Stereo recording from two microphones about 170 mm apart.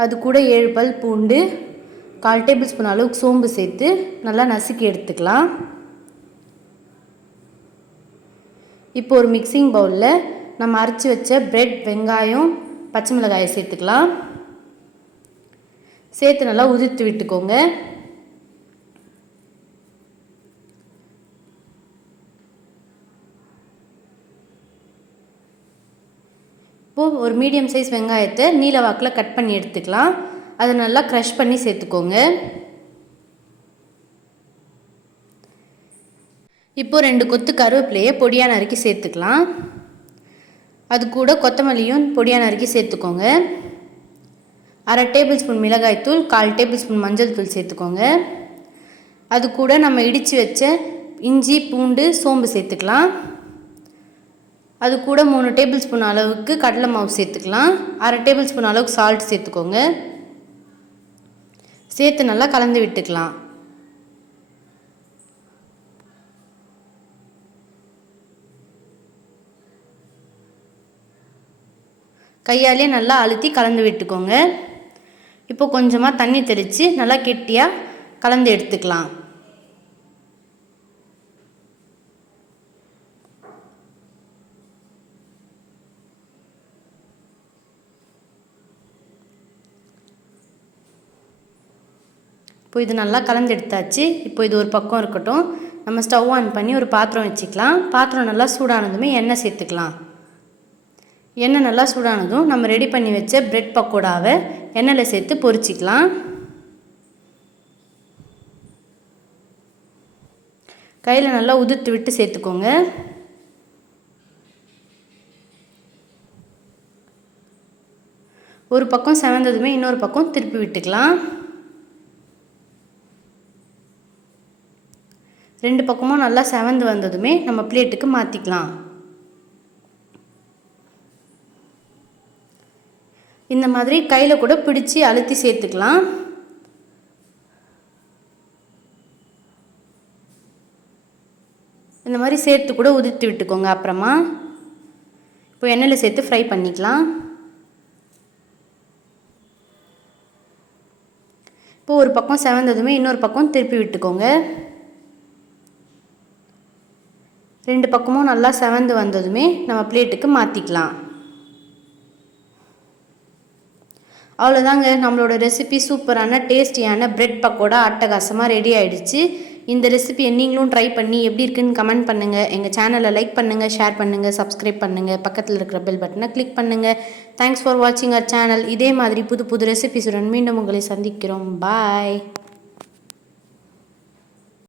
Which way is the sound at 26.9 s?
15° right (ahead or behind).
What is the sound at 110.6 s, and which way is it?
A woman's voice, 15° right (ahead or behind).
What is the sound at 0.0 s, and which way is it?
A woman's voice, 20° right (ahead or behind).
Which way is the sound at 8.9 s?
25° right (ahead or behind).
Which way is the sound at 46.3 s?
20° right (ahead or behind).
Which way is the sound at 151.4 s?
20° right (ahead or behind).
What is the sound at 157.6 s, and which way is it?
A woman's voice, 15° right (ahead or behind).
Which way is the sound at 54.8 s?
15° right (ahead or behind).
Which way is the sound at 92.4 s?
15° right (ahead or behind).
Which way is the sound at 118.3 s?
15° right (ahead or behind).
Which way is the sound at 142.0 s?
15° right (ahead or behind).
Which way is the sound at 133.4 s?
15° right (ahead or behind).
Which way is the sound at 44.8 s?
20° right (ahead or behind).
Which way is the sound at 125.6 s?
15° right (ahead or behind).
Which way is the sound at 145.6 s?
15° right (ahead or behind).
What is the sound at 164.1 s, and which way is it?
A woman's voice, 20° right (ahead or behind).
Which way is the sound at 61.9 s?
20° right (ahead or behind).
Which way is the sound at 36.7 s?
25° right (ahead or behind).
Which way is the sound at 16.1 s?
20° right (ahead or behind).